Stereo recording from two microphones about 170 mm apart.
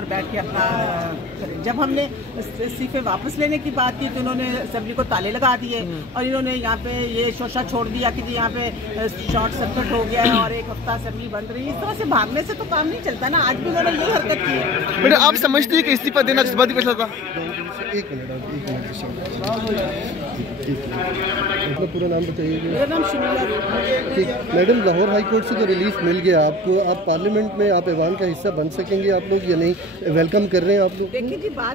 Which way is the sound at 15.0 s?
20° right (ahead or behind).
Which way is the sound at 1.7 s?
35° right (ahead or behind).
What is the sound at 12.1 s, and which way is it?
A woman's voice, 35° right (ahead or behind).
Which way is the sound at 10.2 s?
15° right (ahead or behind).